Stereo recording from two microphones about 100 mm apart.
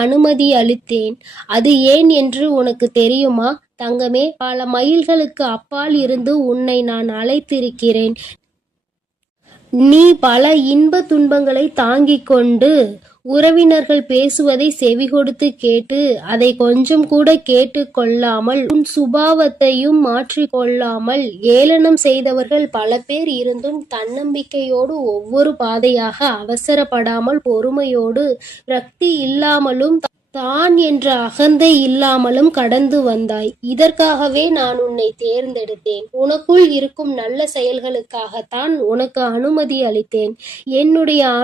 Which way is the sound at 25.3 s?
35° right (ahead or behind).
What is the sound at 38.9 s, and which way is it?
Speech, 20° right (ahead or behind).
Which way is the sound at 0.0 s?
15° right (ahead or behind).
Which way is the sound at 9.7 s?
10° right (ahead or behind).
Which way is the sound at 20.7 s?
20° right (ahead or behind).